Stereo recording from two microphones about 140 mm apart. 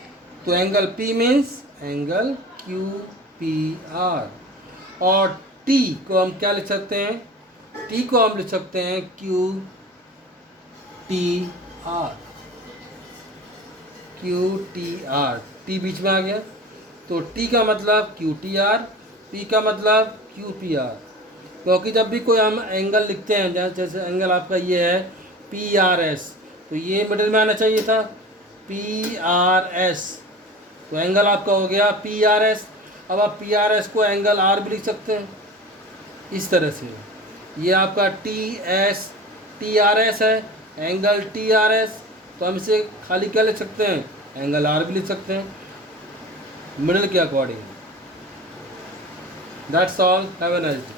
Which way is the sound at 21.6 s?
90° right.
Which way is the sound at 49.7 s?
90° right.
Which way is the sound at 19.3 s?
90° right.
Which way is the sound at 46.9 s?
85° right.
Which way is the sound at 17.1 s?
90° right.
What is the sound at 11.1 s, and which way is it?
Speech, 55° right (ahead or behind).